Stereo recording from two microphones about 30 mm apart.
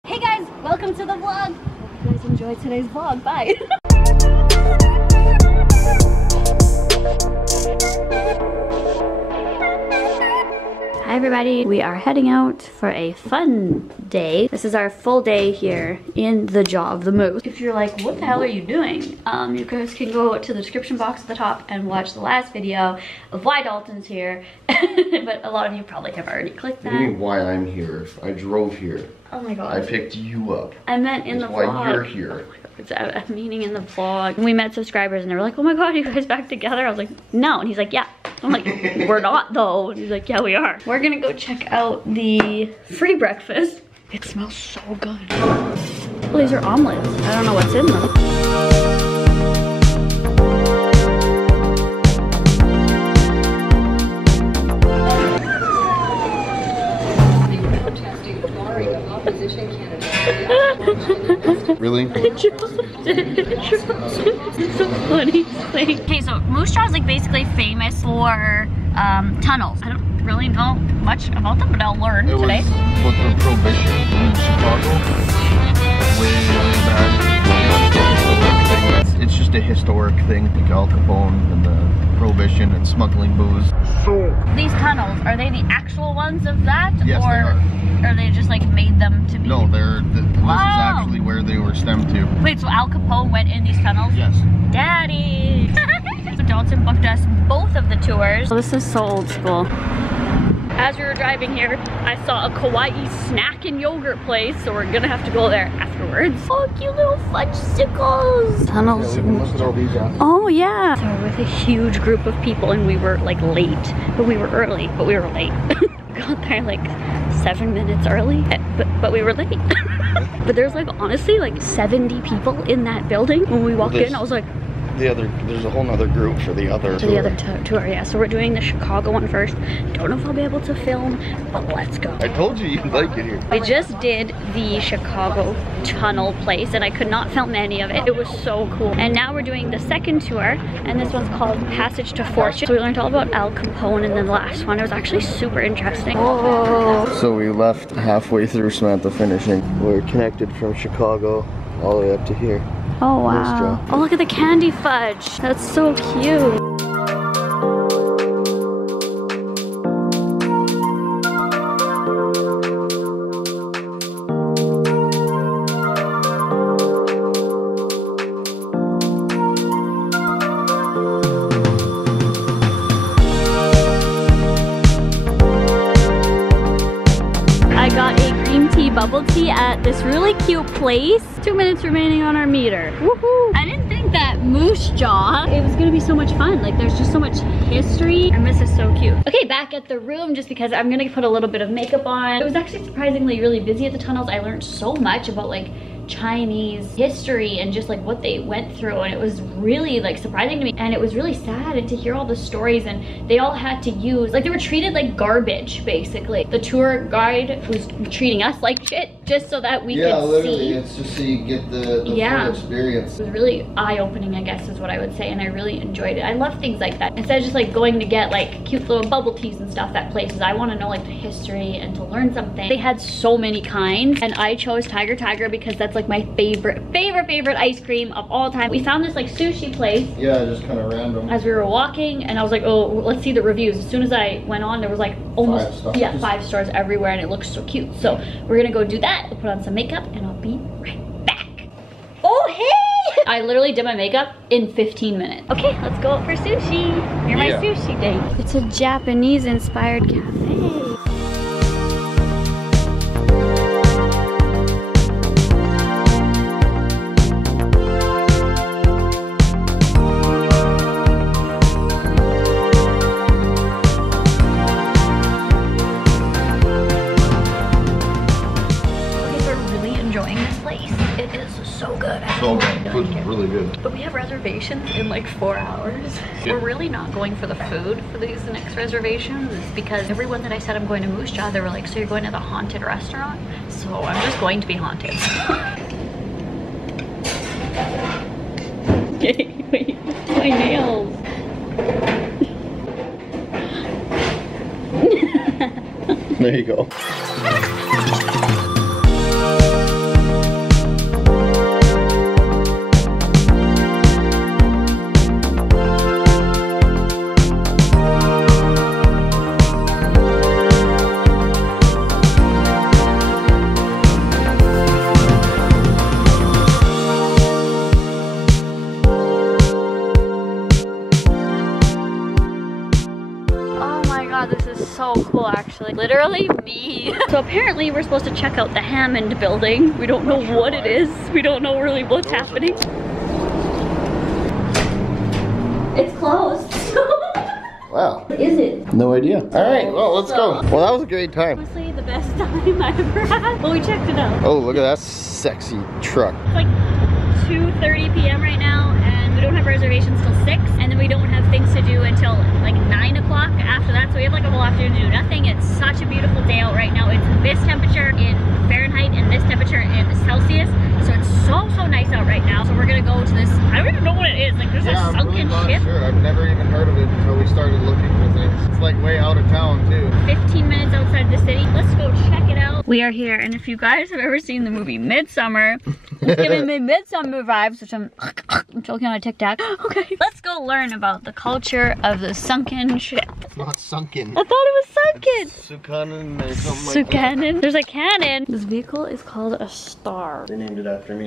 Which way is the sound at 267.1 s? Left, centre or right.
Centre.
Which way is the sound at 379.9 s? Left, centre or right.
Centre.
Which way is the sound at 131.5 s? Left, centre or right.
Right.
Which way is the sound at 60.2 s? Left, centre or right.
Centre.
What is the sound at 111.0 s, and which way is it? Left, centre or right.
Speech, right.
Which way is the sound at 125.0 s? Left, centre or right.
Centre.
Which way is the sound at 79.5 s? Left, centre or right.
Right.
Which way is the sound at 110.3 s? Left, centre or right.
Left.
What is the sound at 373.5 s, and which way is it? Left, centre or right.
A woman's voice, centre.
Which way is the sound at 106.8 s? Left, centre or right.
Centre.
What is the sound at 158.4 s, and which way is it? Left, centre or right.
Music, right.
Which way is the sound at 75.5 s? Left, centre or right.
Centre.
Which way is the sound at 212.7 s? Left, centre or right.
Centre.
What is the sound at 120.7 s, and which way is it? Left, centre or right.
Speech, centre.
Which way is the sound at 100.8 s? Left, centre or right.
Centre.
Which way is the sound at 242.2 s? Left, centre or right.
Centre.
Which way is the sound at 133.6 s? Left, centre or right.
Centre.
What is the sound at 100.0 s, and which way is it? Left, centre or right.
Vehicle, right.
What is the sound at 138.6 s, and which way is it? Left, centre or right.
Speech, right.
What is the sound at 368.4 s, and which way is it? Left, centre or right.
Vehicle, right.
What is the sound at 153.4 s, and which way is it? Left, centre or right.
Speech, left.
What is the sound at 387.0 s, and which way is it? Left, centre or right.
Speech, centre.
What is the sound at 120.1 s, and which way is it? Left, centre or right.
Speech, right.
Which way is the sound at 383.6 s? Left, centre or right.
Right.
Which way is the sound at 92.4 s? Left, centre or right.
Centre.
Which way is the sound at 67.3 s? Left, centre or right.
Centre.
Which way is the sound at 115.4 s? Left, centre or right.
Right.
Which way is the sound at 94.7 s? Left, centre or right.
Centre.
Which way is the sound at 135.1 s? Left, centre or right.
Right.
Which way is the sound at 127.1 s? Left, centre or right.
Right.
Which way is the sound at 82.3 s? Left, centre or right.
Right.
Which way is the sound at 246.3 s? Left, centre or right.
Centre.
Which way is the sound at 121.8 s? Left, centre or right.
Right.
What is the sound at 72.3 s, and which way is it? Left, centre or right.
Speech, right.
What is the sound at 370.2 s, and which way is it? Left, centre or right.
Vehicle, centre.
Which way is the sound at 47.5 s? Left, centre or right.
Centre.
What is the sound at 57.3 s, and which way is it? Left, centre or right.
Music, right.